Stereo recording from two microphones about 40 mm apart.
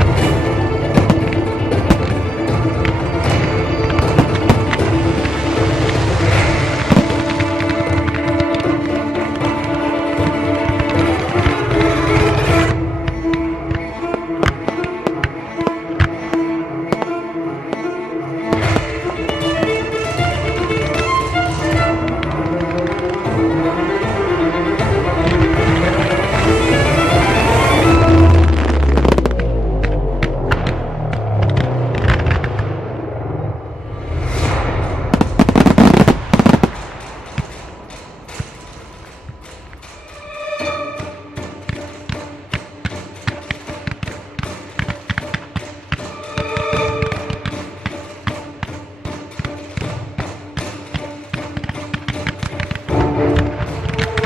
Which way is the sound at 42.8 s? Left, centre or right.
Centre.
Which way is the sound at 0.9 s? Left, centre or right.
Centre.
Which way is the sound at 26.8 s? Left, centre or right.
Centre.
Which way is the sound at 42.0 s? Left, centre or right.
Centre.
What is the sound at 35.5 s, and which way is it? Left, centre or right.
Fireworks, centre.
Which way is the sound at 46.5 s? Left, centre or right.
Centre.